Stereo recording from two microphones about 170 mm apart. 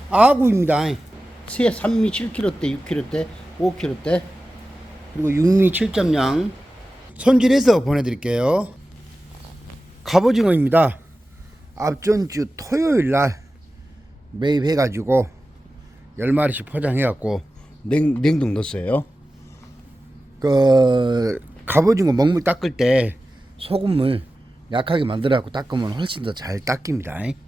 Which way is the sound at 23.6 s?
35° right (ahead or behind).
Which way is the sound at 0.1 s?
10° right (ahead or behind).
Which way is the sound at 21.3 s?
10° right (ahead or behind).